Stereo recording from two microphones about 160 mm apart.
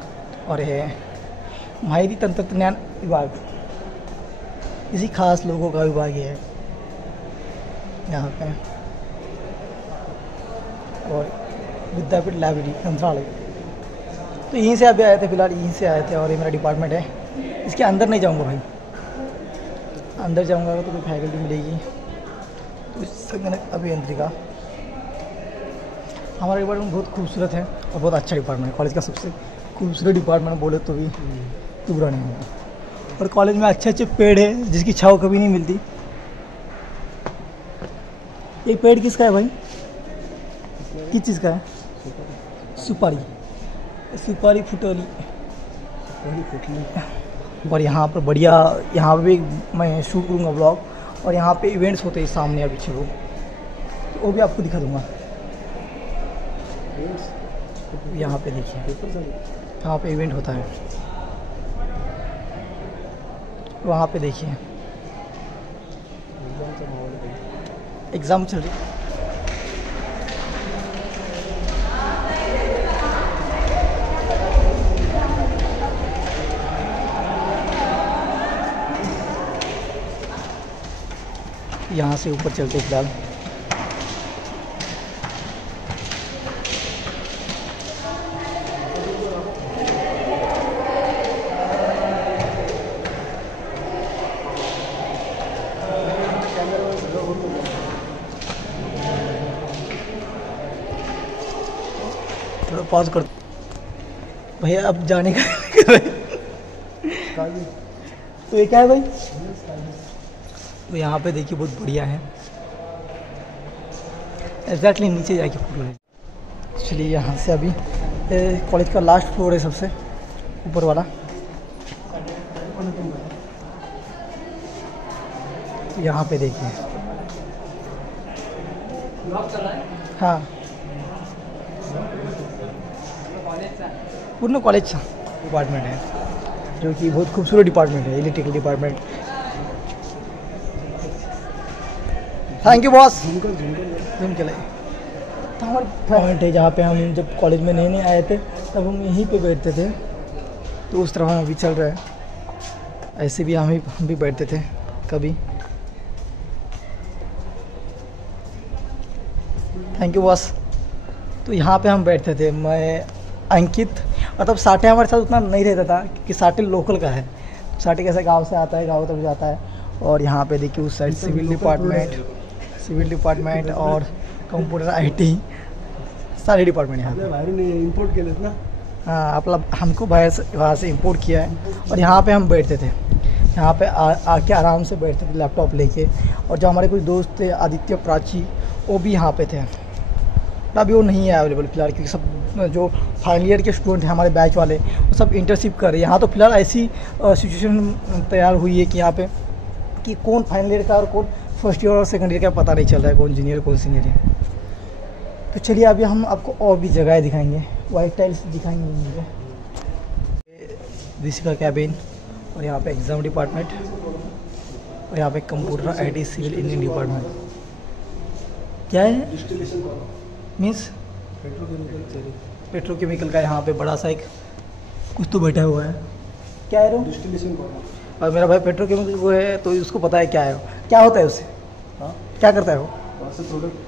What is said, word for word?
और ये माहिती तंत्रज्ञान विभाग, इसी खास लोगों का विभाग है यहाँ पे। और विद्यापीठ लाइब्रेरी मंत्रालय, तो यहीं से अभी आए थे, फिलहाल यहीं से आए थे। और ये मेरा डिपार्टमेंट है, इसके अंदर नहीं जाऊँगा भाई, अंदर जाऊँगा तो कोई फैकल्टी मिलेगी। तो इस संगणक अभियंत्रिका, हमारा डिपार्टमेंट बहुत खूबसूरत है और बहुत अच्छा डिपार्टमेंट है। कॉलेज का सबसे खूबसूरत डिपार्टमेंट बोले तो भी तो बुरा नहीं होगा। और कॉलेज में अच्छे अच्छे पेड़ है जिसकी छाँव कभी नहीं मिलती। ये पेड़ किसका है भाई, किस चीज़ का है? सुपारी, सुपारी फुटोली, सुपारी फुटली। और यहाँ पर बढ़िया, यहाँ पे भी मैं शूट करूँगा ब्लॉग। और यहाँ पे इवेंट्स होते हैं सामने या पीछे, वो तो वो भी आपको दिखा दूँगा। यहाँ पे देखिए, यहाँ पे इवेंट होता है, वहाँ पे देखिए एग्ज़ाम चल रही। यहाँ से ऊपर चलते फिलहाल। थोड़ा पॉज कर भैया, अब जाने का तो ये क्या है भाई? तो यहाँ पे देखिए बहुत बढ़िया है, एग्जैक्टली नीचे जाके फोटो है। चलिए यहाँ से अभी कॉलेज का लास्ट फ्लोर है, सबसे ऊपर वाला। यहाँ पे देखिए, हाँ पूर्ण कॉलेज डिपार्टमेंट है, जो कि बहुत खूबसूरत डिपार्टमेंट है, electrical department. Thank you boss. Zoom चले तो हमारे पॉइंट है जहाँ पे हम जब कॉलेज में नए नए आए थे तब हम यहीं पे बैठते थे, तो उस तरह हम अभी चल रहा है। ऐसे भी हम ही हम भी बैठते थे कभी। Thank you boss. तो यहाँ पे हम बैठते थे, मैं, अंकित, और तब साटे हमारे साथ उतना नहीं रहता था क्योंकि साटे लोकल का है। साटे कैसे गांव से आता है, गांव तक जाता है। और यहाँ पे देखिए उस side civil department, civil department और कंप्यूटर आईटी, सारे डिपार्टमेंट यहाँ पे इंपोर्ट किए ना। हाँ, मतलब हमको बाहर से वहाँ से इंपोर्ट किया है। और यहाँ पे हम बैठते थे, यहाँ पे आके आराम से बैठते थे लैपटॉप लेके। और जो हमारे कुछ दोस्त थे, आदित्य, प्राची, वो भी यहाँ पे थे। अभी वो नहीं है अवेलेबल फिलहाल, क्योंकि सब जो फाइनल ईयर के स्टूडेंट हैं हमारे बैच वाले, वो सब इंटर्नशिप कर रहे हैं। यहाँ तो फिलहाल ऐसी सिचुएशन तैयार हुई है कि यहाँ पे कि कौन फाइनल ईयर का और कौन फर्स्ट ईयर और सेकंड ईयर का पता नहीं चल रहा है, कौन जूनियर कौन सीनियर है। तो चलिए अभी हम आपको और भी जगह दिखाएंगे, वाइट टाइल्स दिखाएंगे मुझे, वीसी का कैबिन, और यहाँ पे एग्ज़ाम डिपार्टमेंट, और यहाँ पे computer IT civil engineering department. क्या है मीन्स पेट्रोकेमिकल का यहाँ पे बड़ा सा एक कुछ तो बैठा हुआ है। क्या है डिस्टिलेशन कॉर्नर। और मेरा भाई पेट्रोकेमिकल को है तो उसको पता है क्या है, क्या होता है उससे, हाँ क्या करता है वो।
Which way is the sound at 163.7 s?
Centre (ahead or behind).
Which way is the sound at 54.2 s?
20° left (ahead or behind).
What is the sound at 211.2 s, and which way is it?
Speech, 5° right (ahead or behind).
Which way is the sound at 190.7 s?
5° left (ahead or behind).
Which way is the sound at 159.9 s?
5° right (ahead or behind).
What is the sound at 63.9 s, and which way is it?
Speech, 5° left (ahead or behind).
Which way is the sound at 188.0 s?
10° left (ahead or behind).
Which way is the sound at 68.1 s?
Centre (ahead or behind).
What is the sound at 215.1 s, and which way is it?
Speech, centre (ahead or behind).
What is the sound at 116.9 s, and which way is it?
A man's voice, 5° left (ahead or behind).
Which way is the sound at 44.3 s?
45° left (ahead or behind).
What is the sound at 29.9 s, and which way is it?
Speech, 25° left (ahead or behind).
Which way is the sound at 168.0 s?
20° left (ahead or behind).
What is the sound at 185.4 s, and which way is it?
Speech, 20° left (ahead or behind).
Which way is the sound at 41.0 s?
25° left (ahead or behind).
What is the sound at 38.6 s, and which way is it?
Speech, 35° left (ahead or behind).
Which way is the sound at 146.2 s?
40° left (ahead or behind).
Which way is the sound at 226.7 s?
15° left (ahead or behind).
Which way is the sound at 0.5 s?
5° left (ahead or behind).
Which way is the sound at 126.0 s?
10° left (ahead or behind).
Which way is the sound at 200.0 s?
20° left (ahead or behind).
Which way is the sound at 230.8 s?
20° left (ahead or behind).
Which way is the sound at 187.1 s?
25° left (ahead or behind).